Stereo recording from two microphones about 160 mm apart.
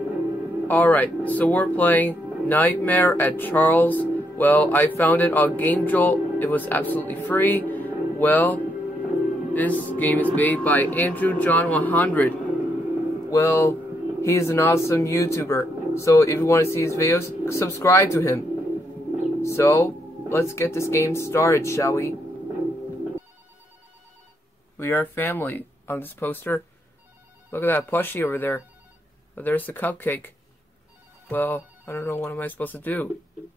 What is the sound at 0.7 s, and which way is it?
Speech, 10° left (ahead or behind).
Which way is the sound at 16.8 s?
20° left (ahead or behind).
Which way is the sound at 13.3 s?
20° left (ahead or behind).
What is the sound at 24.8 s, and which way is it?
Speech, 15° left (ahead or behind).